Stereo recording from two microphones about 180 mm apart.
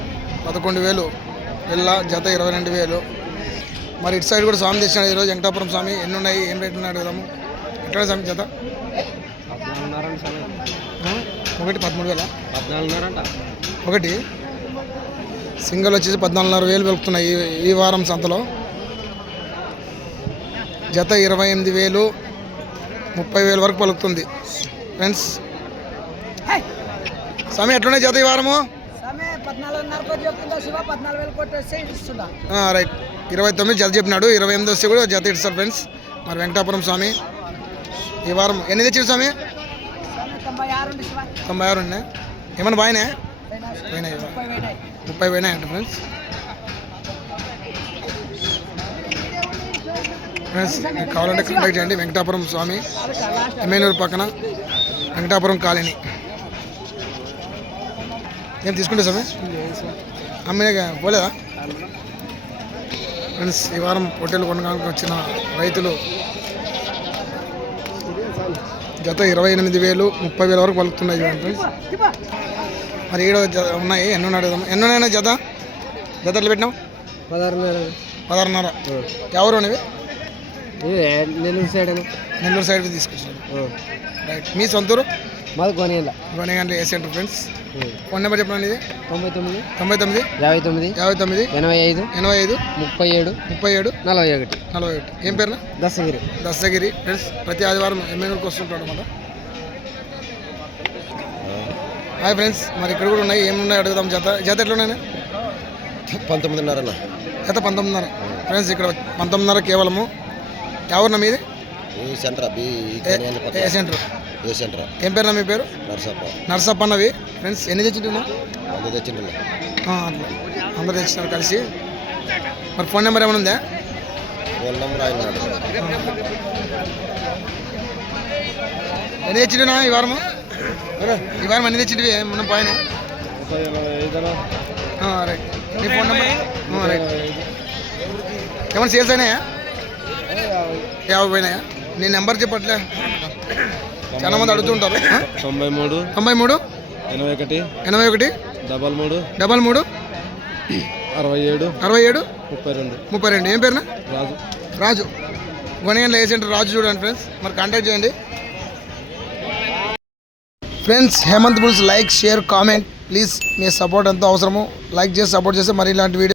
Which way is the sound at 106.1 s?
50° right (ahead or behind).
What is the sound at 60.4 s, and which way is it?
A man's voice, 20° right (ahead or behind).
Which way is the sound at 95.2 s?
25° right (ahead or behind).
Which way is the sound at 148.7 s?
55° right (ahead or behind).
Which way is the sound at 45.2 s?
10° right (ahead or behind).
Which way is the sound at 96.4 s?
10° right (ahead or behind).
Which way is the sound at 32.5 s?
15° right (ahead or behind).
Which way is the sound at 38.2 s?
15° right (ahead or behind).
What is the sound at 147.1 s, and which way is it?
A man's voice, 55° right (ahead or behind).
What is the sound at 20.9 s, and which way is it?
A man's voice, 20° right (ahead or behind).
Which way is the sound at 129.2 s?
10° right (ahead or behind).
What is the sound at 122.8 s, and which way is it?
A man's voice, 10° right (ahead or behind).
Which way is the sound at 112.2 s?
50° right (ahead or behind).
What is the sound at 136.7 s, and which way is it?
Speech, 5° right (ahead or behind).